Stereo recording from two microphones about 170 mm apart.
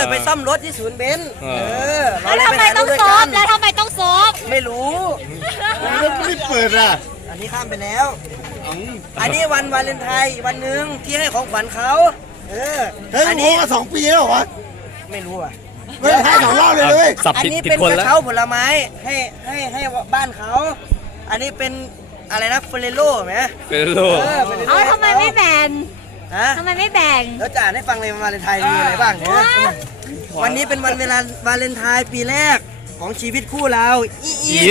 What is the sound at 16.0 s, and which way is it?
Speech, 50° right (ahead or behind).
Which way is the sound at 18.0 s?
20° right (ahead or behind).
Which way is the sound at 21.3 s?
15° right (ahead or behind).